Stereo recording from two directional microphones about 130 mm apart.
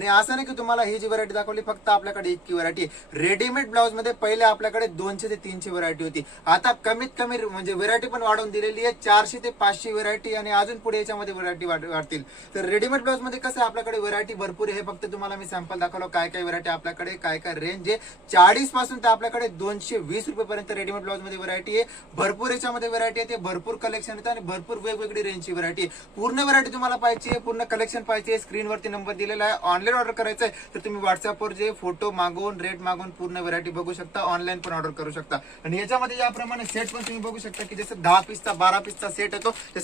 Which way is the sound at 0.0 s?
25° left (ahead or behind).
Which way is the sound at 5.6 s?
35° left (ahead or behind).